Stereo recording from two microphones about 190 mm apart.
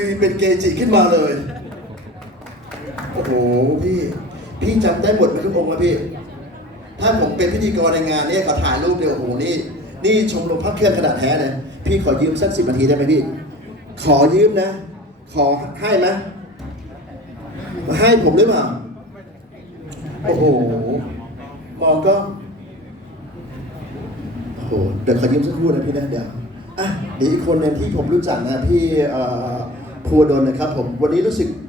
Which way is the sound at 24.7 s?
40° right (ahead or behind).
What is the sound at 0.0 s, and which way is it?
A man's voice, 65° right (ahead or behind).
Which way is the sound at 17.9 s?
65° right (ahead or behind).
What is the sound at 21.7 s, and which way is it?
A woman's voice, 65° right (ahead or behind).